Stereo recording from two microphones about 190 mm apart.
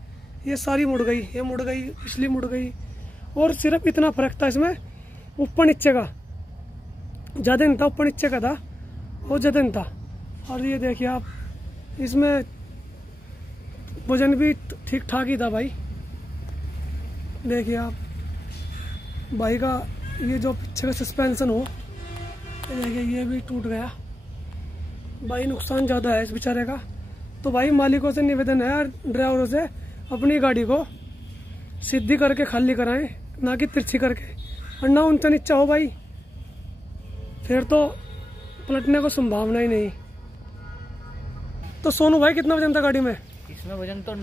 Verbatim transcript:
ये सारी मुड़ गई, ये मुड़ गई, पिछली मुड़ गई, और सिर्फ इतना फर्क था इसमें ऊपर नीचे का, ज्यादा नहीं था, ऊपर नीचे का था और ज्यादा नहीं था। और ये देखिए आप, इसमें वजन भी ठीक ठाक ही था भाई। देखिए आप भाई का ये जो पीछे का सस्पेंशन हो, देखिए ये भी टूट गया भाई, नुकसान ज़्यादा है इस बेचारे का। तो भाई मालिकों से निवेदन है, ड्राइवरों से, अपनी गाड़ी को सीधी करके खाली कराएं, ना कि तिरछी करके, और ना ऊंचा नीचा हो भाई, फिर तो पलटने को संभावना ही नहीं। तो सोनू भाई कितना वजन था गाड़ी में? इसमें वजन तो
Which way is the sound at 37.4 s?
10° left (ahead or behind).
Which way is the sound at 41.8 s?
10° left (ahead or behind).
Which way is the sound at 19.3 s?
15° left (ahead or behind).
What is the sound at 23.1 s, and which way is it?
Speech, 5° left (ahead or behind).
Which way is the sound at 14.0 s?
10° left (ahead or behind).